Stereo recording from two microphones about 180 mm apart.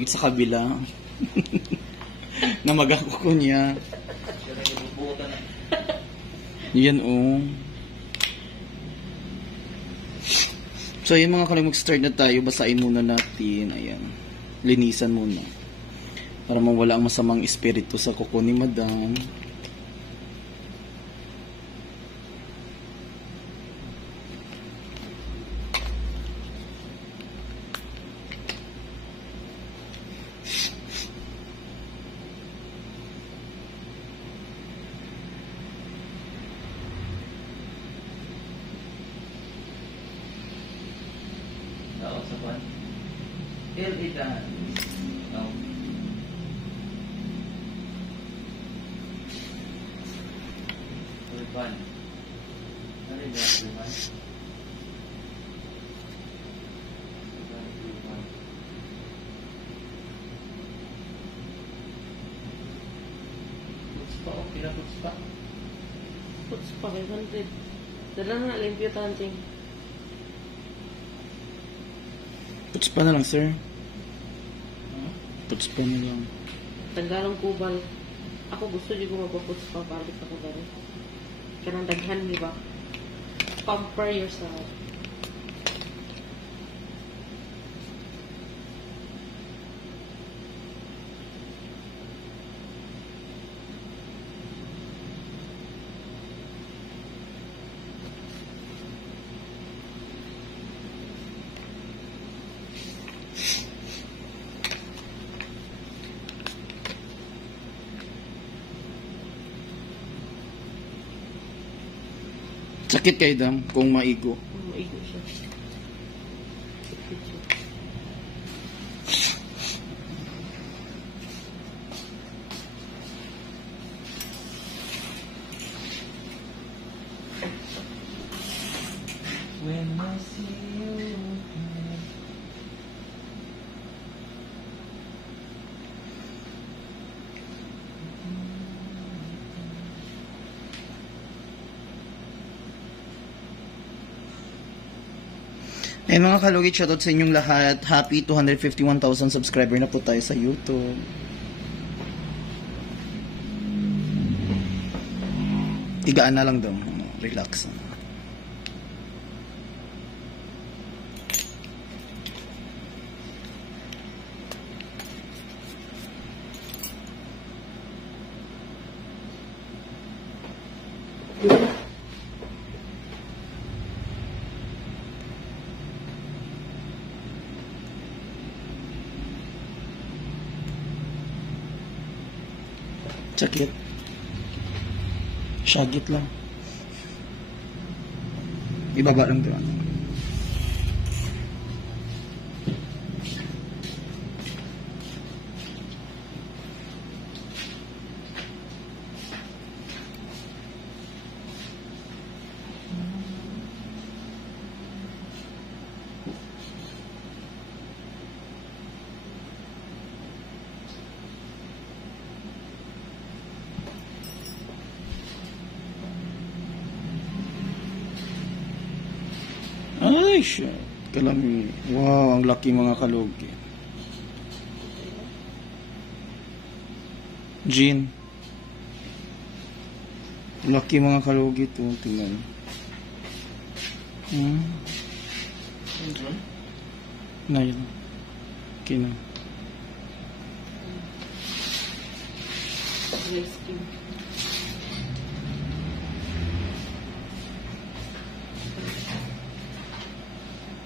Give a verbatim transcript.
sa kabila na magako ko niya. Yan oh. So yun mga kalay, mag-start na tayo. Basahin muna natin. Ayan. Linisan muna. Para mawala ang masamang espiritu sa kuko ni Madam. Till it done. No. Ribbon. Ano yung ribbon? Puts pa o, pinaputs pa? Puts pa, five hundred. Dala na, limpyo tanting. Puts pa na lang, sir. Huh? Puts pa na lang. Tanggalang kubal. Ako gusto di ko magpaputs pa. Balik ako gano'n. Kanang daghan, di ba? Pamper yourself. Sakit kay Dam kung maigo. Maigo siya. When I see you. Eh mga kalugit, shoutout sa inyong lahat. Happy two hundred fifty-one thousand subscriber na po tayo sa YouTube. Tigaan na lang daw. Relax. Sakit. Syagit lang. Ibaba lang doon. Ay, shit. Kalami. Wow, ang laki mga kalugi. Jean. Laki mga kalugi to. Tingnan. Hmm. Na yun. Okay na.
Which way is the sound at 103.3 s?
40° left (ahead or behind).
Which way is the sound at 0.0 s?
35° left (ahead or behind).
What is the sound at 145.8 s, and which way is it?
A man's voice, 60° left (ahead or behind).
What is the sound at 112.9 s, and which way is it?
A man's voice, 45° left (ahead or behind).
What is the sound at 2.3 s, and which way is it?
Speech, 40° left (ahead or behind).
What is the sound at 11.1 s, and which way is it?
Speech, 45° left (ahead or behind).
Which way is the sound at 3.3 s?
50° left (ahead or behind).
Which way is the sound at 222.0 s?
50° left (ahead or behind).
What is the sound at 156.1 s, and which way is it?
A man's voice, 55° left (ahead or behind).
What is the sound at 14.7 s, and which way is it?
Speech, 40° left (ahead or behind).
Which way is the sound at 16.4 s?
35° left (ahead or behind).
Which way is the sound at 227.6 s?
40° left (ahead or behind).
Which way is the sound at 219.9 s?
40° left (ahead or behind).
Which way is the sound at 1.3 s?
35° left (ahead or behind).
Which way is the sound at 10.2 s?
35° left (ahead or behind).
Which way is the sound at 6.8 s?
35° left (ahead or behind).